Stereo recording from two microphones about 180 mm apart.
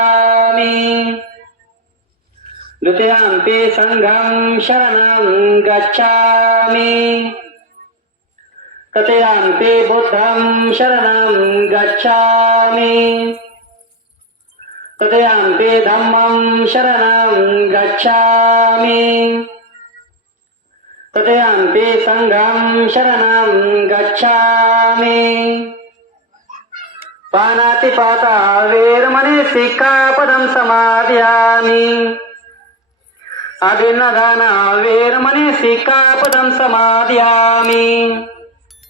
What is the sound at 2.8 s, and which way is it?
A man's voice, 45° right (ahead or behind).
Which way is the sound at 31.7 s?
10° left (ahead or behind).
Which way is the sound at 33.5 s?
25° left (ahead or behind).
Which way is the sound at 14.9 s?
45° right (ahead or behind).